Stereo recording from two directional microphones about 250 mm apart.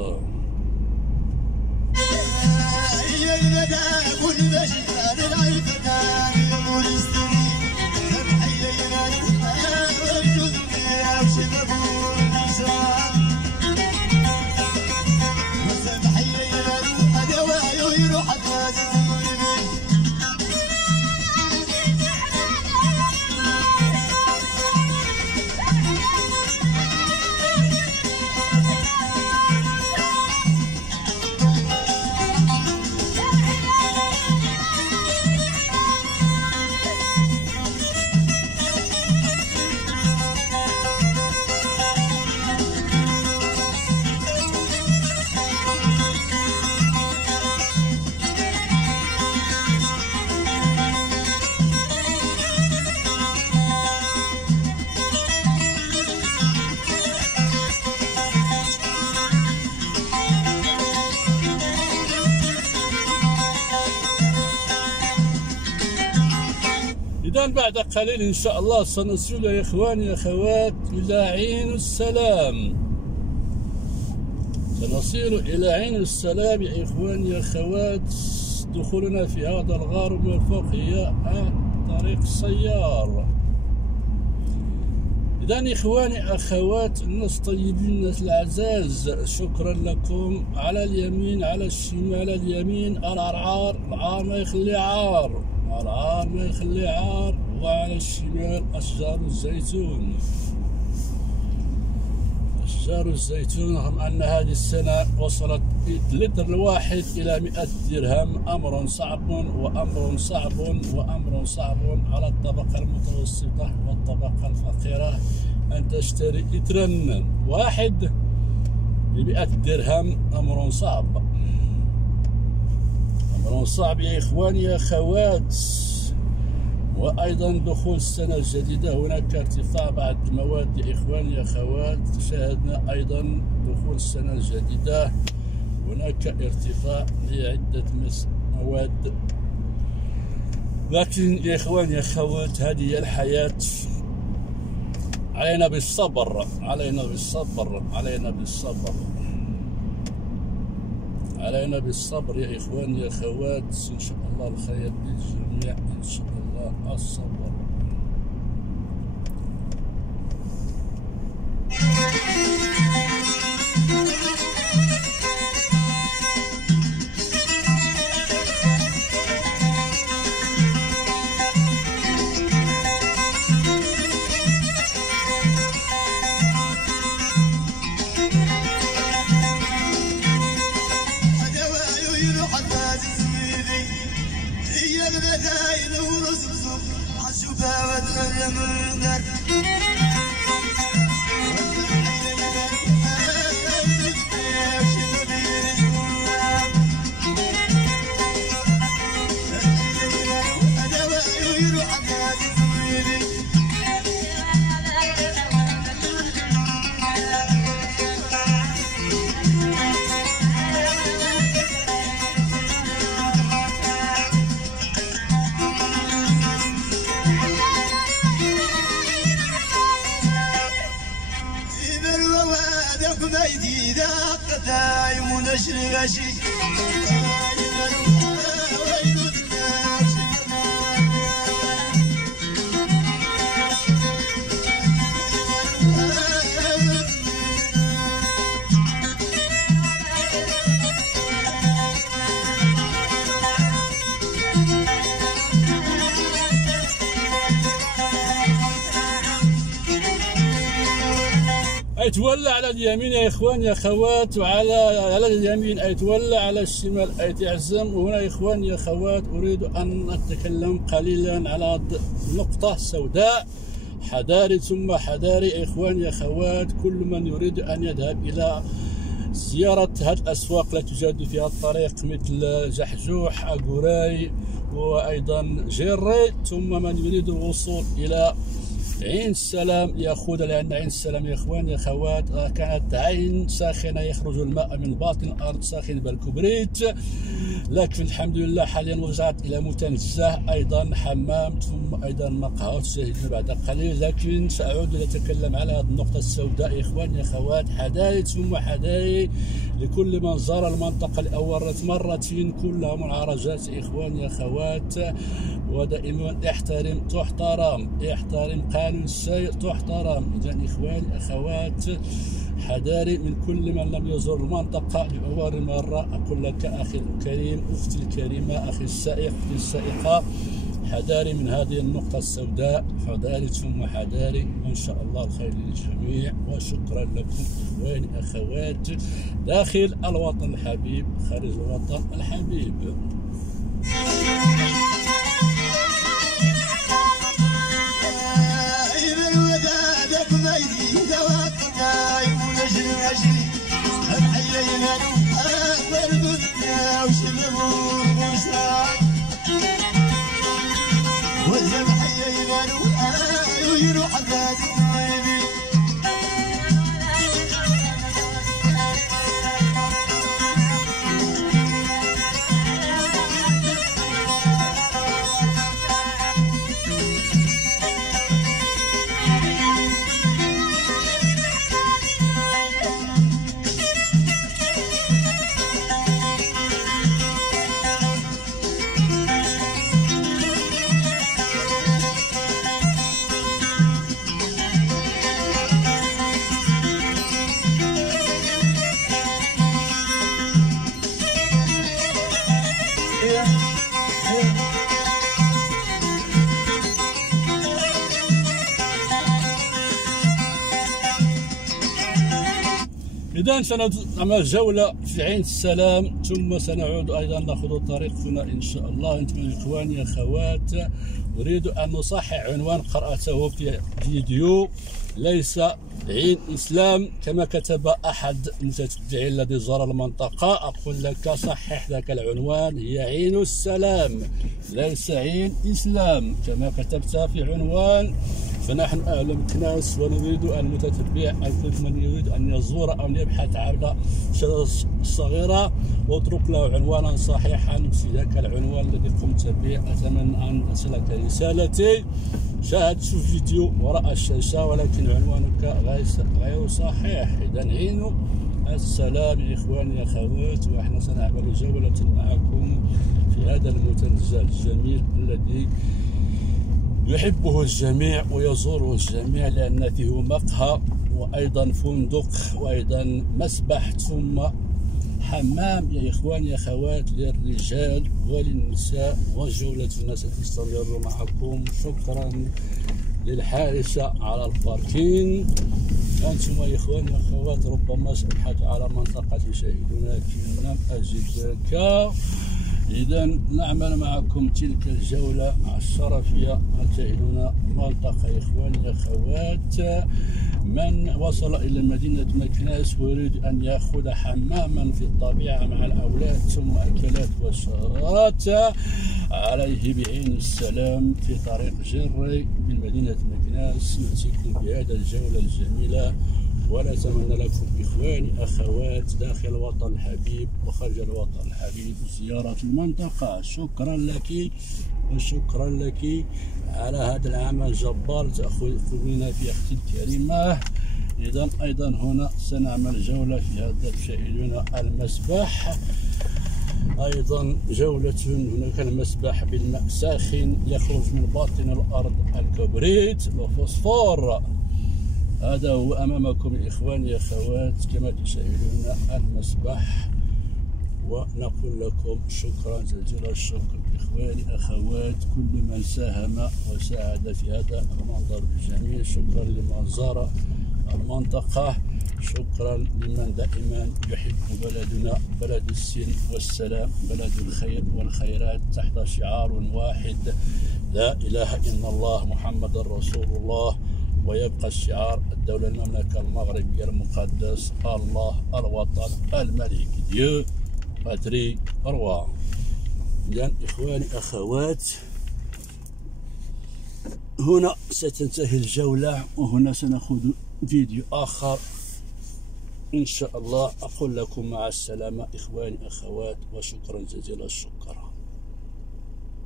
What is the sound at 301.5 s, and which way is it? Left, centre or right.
Speech, centre.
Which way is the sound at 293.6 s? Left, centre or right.
Centre.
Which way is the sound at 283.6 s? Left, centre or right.
Centre.